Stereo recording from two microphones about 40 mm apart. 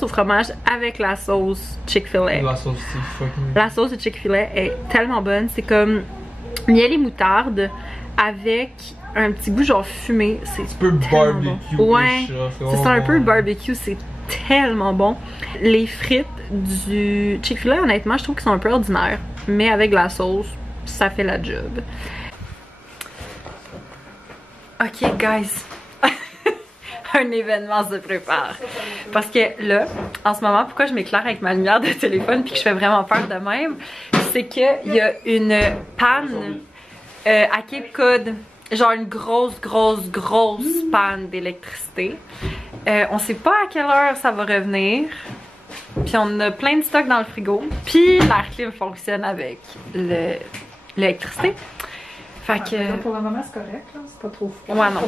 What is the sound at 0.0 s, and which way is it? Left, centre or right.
A woman's voice, centre.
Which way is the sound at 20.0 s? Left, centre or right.
Centre.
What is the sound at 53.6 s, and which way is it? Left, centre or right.
Speech, centre.